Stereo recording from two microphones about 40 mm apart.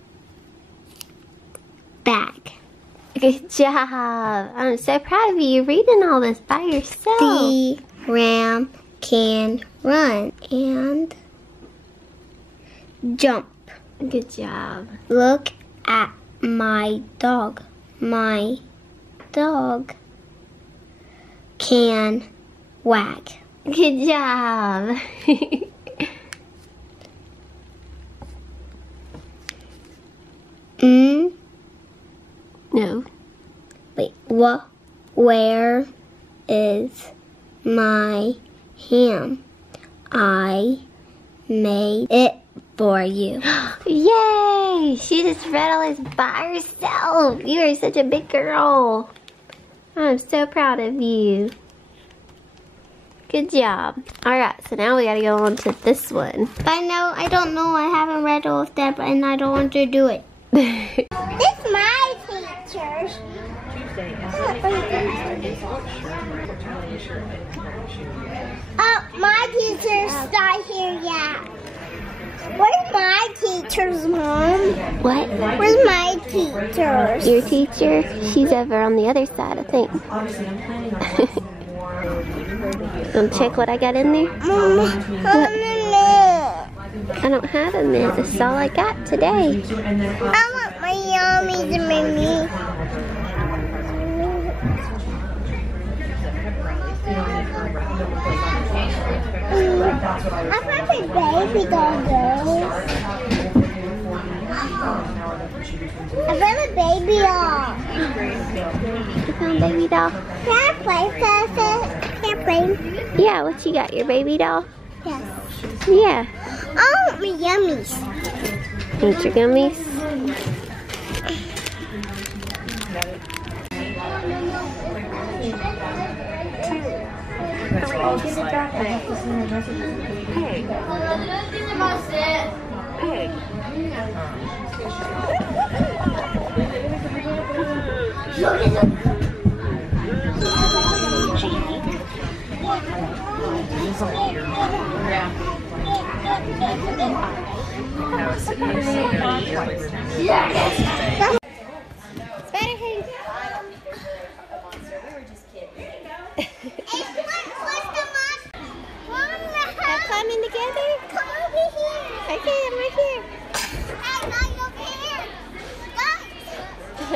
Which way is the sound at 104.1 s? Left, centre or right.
Centre.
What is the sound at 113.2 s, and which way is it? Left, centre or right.
A woman's voice, right.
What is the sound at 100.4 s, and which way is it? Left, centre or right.
Speech, right.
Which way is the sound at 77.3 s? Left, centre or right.
Right.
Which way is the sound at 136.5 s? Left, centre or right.
Centre.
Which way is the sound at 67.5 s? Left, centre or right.
Centre.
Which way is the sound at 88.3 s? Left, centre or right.
Centre.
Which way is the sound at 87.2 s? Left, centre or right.
Right.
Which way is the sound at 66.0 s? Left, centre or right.
Centre.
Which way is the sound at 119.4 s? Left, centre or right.
Centre.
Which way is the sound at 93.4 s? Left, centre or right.
Centre.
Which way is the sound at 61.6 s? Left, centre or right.
Right.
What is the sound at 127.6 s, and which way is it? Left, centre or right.
Speech, centre.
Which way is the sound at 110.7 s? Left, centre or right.
Right.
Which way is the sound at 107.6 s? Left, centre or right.
Centre.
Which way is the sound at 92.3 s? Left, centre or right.
Centre.